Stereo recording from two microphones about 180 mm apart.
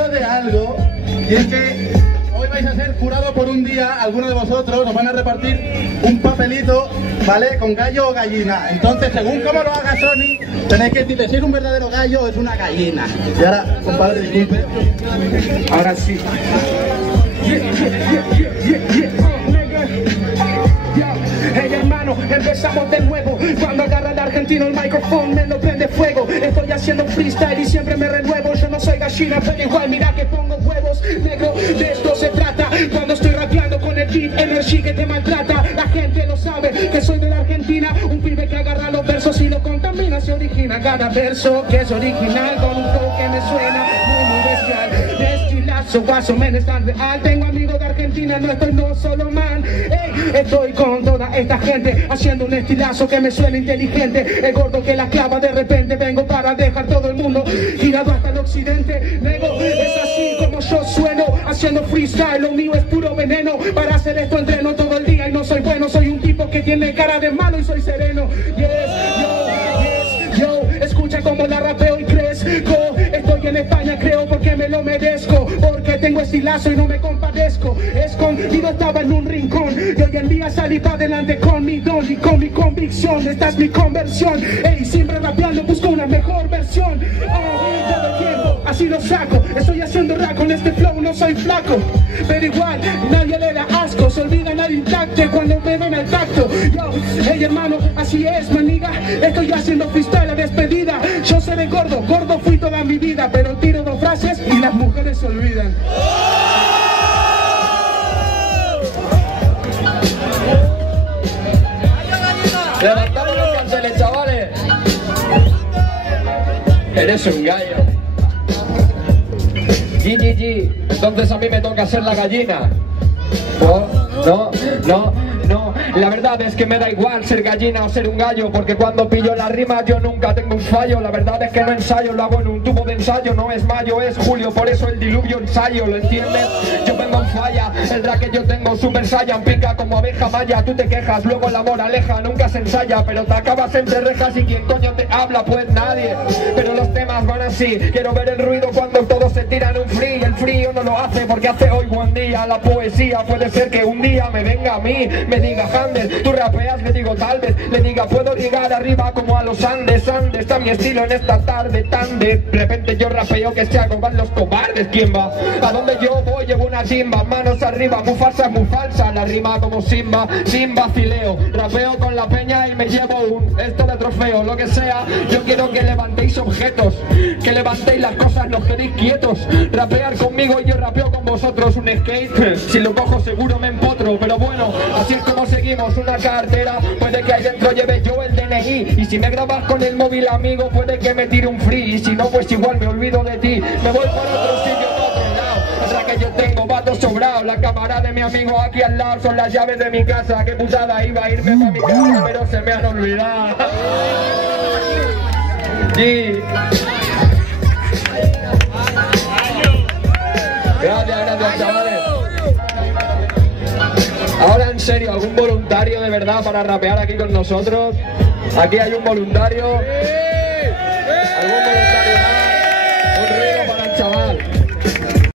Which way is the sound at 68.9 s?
40° right (ahead or behind).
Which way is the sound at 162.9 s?
25° right (ahead or behind).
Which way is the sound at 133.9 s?
20° right (ahead or behind).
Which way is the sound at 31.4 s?
30° right (ahead or behind).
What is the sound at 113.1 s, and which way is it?
Music, 25° right (ahead or behind).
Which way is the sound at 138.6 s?
25° right (ahead or behind).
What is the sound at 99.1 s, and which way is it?
Speech, 30° right (ahead or behind).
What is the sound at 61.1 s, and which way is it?
A man's voice, 25° right (ahead or behind).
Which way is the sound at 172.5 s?
25° right (ahead or behind).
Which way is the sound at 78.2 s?
25° right (ahead or behind).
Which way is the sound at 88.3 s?
40° right (ahead or behind).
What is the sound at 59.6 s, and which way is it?
Speech, 45° right (ahead or behind).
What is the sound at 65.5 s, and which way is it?
A man's voice, 30° right (ahead or behind).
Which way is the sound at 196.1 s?
30° right (ahead or behind).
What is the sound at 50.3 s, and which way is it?
A man's voice, 25° right (ahead or behind).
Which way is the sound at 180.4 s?
30° right (ahead or behind).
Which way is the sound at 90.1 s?
40° right (ahead or behind).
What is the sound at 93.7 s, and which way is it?
Speech, 30° right (ahead or behind).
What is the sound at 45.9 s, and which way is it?
A man's voice, 25° right (ahead or behind).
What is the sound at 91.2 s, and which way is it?
Speech, 35° right (ahead or behind).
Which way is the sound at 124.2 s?
30° right (ahead or behind).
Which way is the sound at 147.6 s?
15° right (ahead or behind).